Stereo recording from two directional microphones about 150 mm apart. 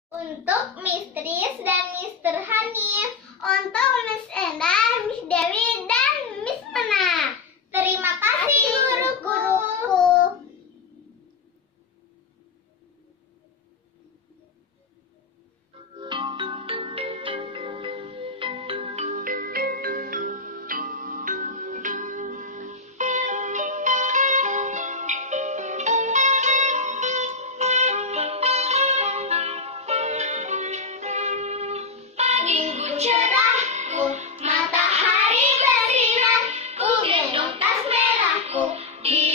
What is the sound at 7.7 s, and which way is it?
Child singing, 15° right (ahead or behind).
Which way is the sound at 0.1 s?
10° right (ahead or behind).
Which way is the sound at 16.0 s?
30° right (ahead or behind).